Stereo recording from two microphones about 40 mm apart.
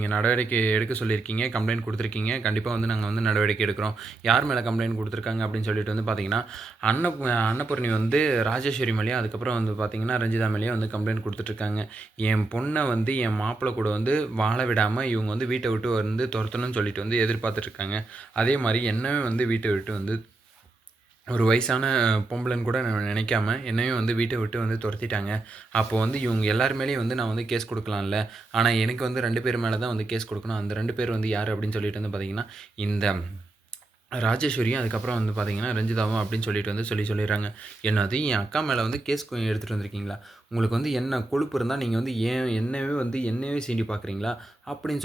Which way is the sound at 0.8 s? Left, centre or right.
Left.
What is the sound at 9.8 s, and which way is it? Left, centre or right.
Speech, left.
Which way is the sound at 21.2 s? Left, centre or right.
Left.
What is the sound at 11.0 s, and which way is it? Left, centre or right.
Speech, left.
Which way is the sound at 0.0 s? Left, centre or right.
Left.